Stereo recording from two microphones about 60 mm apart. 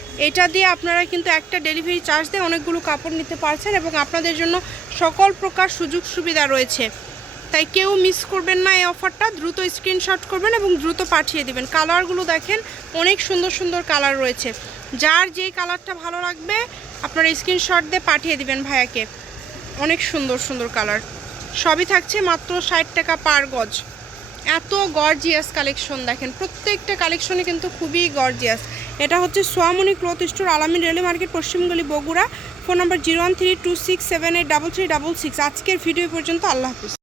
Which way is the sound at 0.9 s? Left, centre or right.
Centre.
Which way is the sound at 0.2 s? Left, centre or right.
Left.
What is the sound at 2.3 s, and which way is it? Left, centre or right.
Speech, left.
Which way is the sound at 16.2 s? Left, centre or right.
Centre.